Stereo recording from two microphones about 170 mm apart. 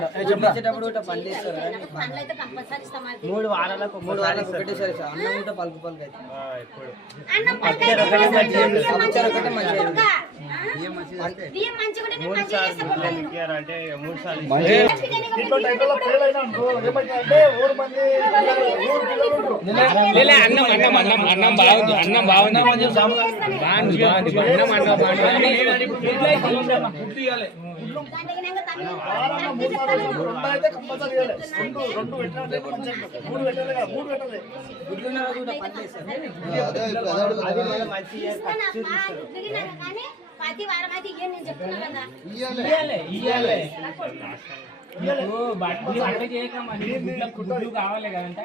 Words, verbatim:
మూడు వారాలకు మూడు వారాలకు ఒకటేసారి సార్ అన్నం ఉంటే పలుకు పలుకు అన్నం అన్నం అన్నం అన్నం బాగుంది అన్నం బాగుంది అన్నం కావాలి కదంటే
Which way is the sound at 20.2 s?
75° left (ahead or behind).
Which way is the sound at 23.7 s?
85° left.